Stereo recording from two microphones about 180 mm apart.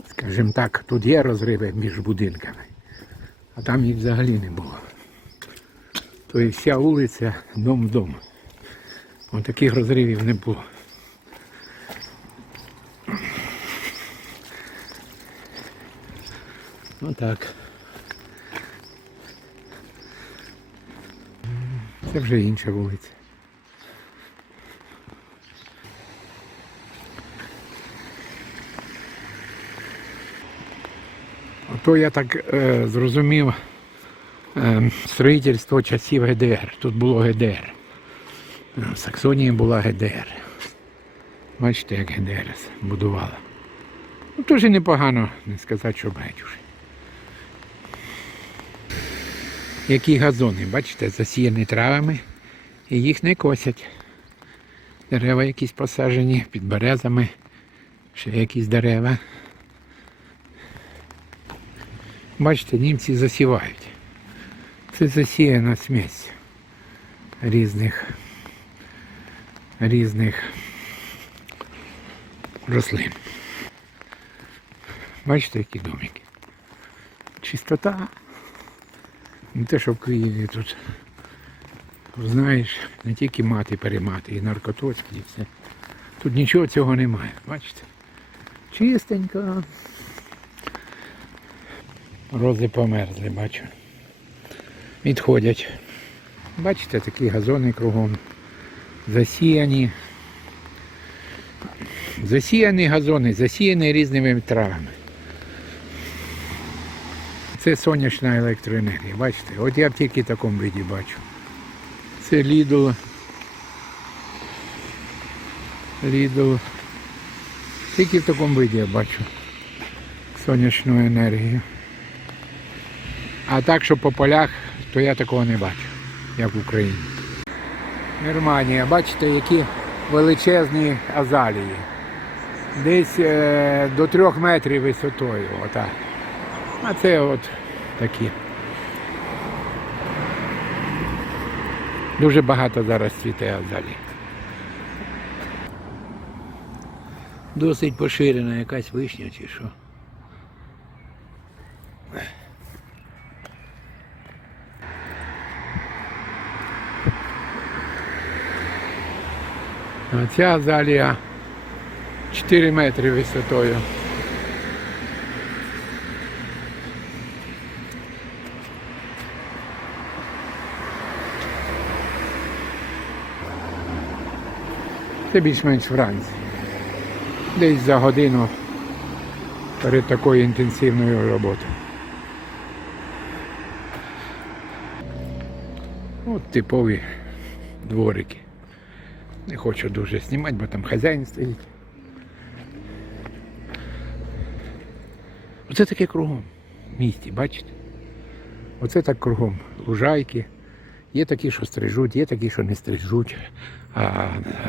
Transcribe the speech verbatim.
Скажімо так, тут є розриви між будинками, а там їх взагалі не було. Тобто вся вулиця дом в дом. Ось таких розривів не було. Отак. Це вже інша вулиця. Ото я так е, зрозумів е, строїтельство часів Ге Де Ер. Тут було Ге Де Ер. В Саксонії була Ге Де Ер. Бачите, як Ге Де Ер будувала. Ну, теж непогано, не сказати, що геть уже. Які газони, бачите, засіяні травами, і їх не косять. Дерева якісь посаджені під березами, ще якісь дерева. Бачите, німці засівають. Це засіяна смесь різних, різних рослин. Бачите, які домики. Чистота. Не те, що в Києві тут, знаєш, не тільки мати-перемати, і наркотоцькі, і все. Тут нічого цього немає, бачите? Чистенько. Рози померзли, бачу. Відходять. Бачите, такі газони кругом. Засіяні. Засіяні газони, засіяні різними травами. Це сонячна електроенергія, бачите? От я тільки в такому виді бачу. Це Лідл. Лідл. Тільки в такому виді я бачу сонячну енергію. А так, що по полях, то я такого не бачу, як в Україні. Германія, бачите, які величезні азалії. Десь е, до трьох метрів висотою, отак. А це от такі. Дуже багато зараз цвіте азалії. Досить поширена якась вишня чи що. А ця азалія чотири метри висотою. Це більш-менш вранці. Десь за годину перед такою інтенсивною роботою. От типові дворики. Не хочу дуже знімати, бо там хазяїн стоїть. Оце таке кругом в місті, бачите? Оце так кругом лужайки. Є такі, що стрижуть, є такі, що не стрижуть. А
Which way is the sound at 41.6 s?
5° left (ahead or behind).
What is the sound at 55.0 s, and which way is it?
Speech, centre (ahead or behind).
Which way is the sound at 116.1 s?
5° left (ahead or behind).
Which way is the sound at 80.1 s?
25° left (ahead or behind).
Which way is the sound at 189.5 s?
Centre (ahead or behind).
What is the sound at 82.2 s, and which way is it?
Speech, 10° left (ahead or behind).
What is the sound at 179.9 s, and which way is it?
Speech, 5° left (ahead or behind).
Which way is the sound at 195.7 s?
5° left (ahead or behind).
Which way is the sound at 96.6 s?
10° left (ahead or behind).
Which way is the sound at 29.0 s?
65° left (ahead or behind).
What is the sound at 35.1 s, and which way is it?
Speech, 10° left (ahead or behind).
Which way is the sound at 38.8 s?
15° left (ahead or behind).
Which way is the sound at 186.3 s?
5° left (ahead or behind).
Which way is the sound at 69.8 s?
10° left (ahead or behind).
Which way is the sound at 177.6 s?
5° left (ahead or behind).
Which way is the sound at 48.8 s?
70° left (ahead or behind).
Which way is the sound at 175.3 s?
15° left (ahead or behind).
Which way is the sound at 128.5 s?
15° left (ahead or behind).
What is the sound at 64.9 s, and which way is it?
Speech, 10° left (ahead or behind).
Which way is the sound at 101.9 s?
5° left (ahead or behind).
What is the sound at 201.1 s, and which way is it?
Speech, 20° left (ahead or behind).